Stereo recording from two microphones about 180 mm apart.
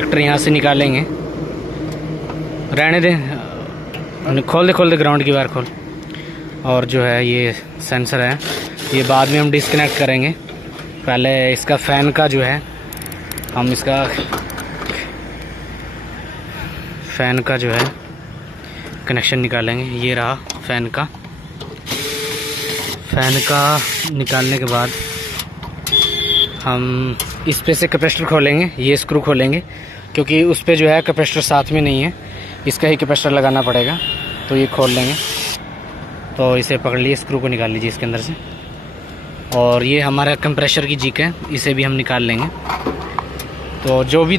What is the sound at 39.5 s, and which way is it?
Speech, 10° right (ahead or behind).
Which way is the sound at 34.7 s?
Centre (ahead or behind).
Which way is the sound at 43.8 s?
5° right (ahead or behind).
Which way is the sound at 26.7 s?
30° right (ahead or behind).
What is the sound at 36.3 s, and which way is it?
Speech, 10° right (ahead or behind).